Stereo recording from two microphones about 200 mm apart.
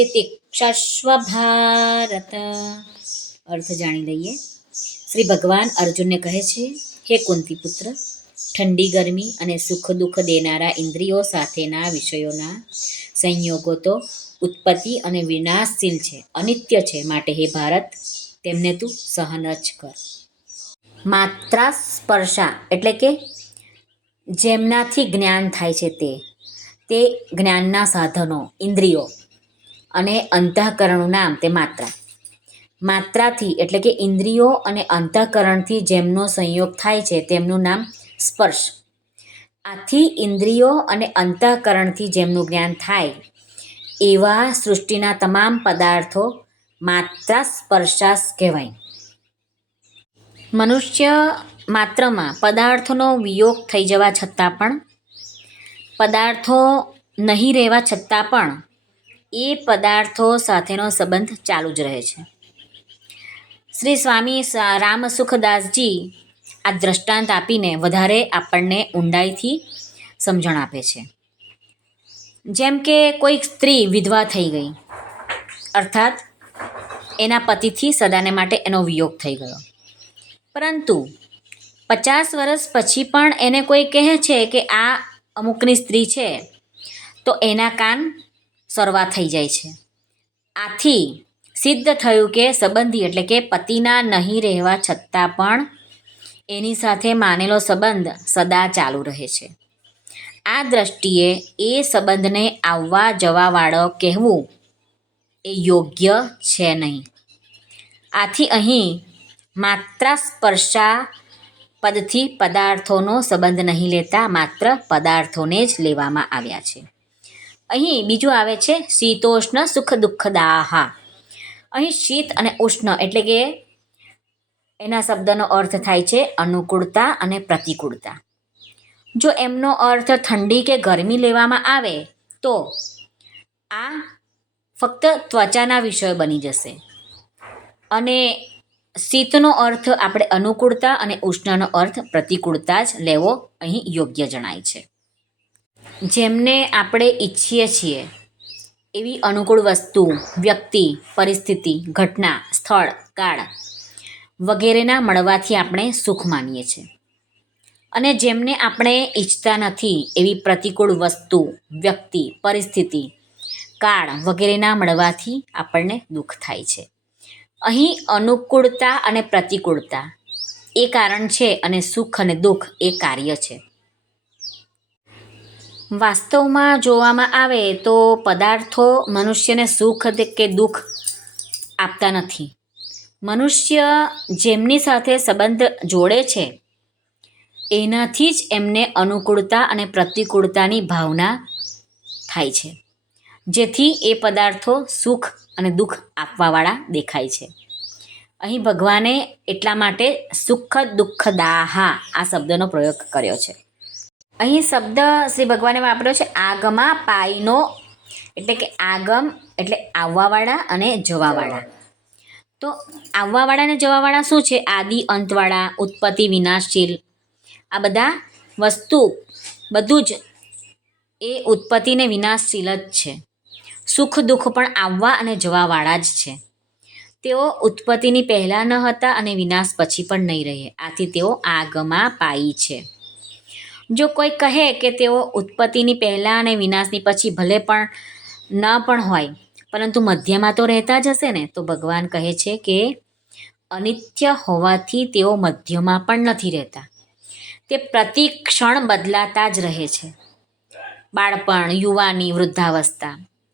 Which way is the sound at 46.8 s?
10° right (ahead or behind).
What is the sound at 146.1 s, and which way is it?
Speech, 5° right (ahead or behind).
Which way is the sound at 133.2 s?
Centre (ahead or behind).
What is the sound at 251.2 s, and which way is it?
A woman's voice, 5° right (ahead or behind).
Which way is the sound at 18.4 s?
30° right (ahead or behind).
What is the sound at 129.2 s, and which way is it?
A woman's voice, 5° right (ahead or behind).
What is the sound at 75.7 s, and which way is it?
Speech, centre (ahead or behind).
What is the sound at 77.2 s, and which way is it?
Speech, centre (ahead or behind).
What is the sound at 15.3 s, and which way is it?
A woman's voice, 35° right (ahead or behind).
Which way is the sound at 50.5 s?
Centre (ahead or behind).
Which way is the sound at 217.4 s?
Centre (ahead or behind).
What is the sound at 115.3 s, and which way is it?
A woman's voice, centre (ahead or behind).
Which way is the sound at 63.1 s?
5° right (ahead or behind).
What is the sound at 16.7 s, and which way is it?
A woman's voice, 35° right (ahead or behind).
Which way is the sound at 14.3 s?
30° right (ahead or behind).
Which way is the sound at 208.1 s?
10° right (ahead or behind).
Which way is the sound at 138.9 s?
Centre (ahead or behind).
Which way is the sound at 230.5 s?
Centre (ahead or behind).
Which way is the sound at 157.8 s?
Centre (ahead or behind).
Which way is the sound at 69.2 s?
Centre (ahead or behind).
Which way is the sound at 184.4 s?
5° right (ahead or behind).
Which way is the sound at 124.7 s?
10° right (ahead or behind).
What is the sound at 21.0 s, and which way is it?
Speech, 15° right (ahead or behind).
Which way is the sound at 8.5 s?
25° right (ahead or behind).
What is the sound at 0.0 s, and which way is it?
Female singing, 30° right (ahead or behind).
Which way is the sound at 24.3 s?
10° right (ahead or behind).